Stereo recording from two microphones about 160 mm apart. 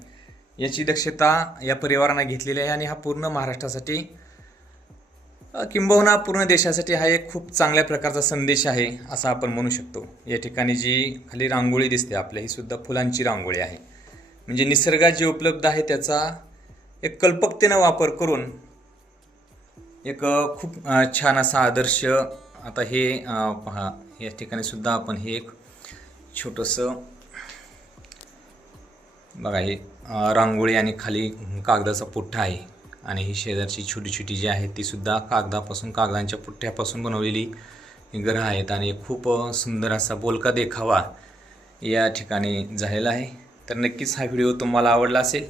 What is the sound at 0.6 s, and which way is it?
Speech, 30° left (ahead or behind).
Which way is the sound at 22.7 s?
10° left (ahead or behind).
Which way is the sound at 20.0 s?
10° left (ahead or behind).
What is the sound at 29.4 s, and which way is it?
Speech, centre (ahead or behind).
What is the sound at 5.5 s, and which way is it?
Speech, 20° left (ahead or behind).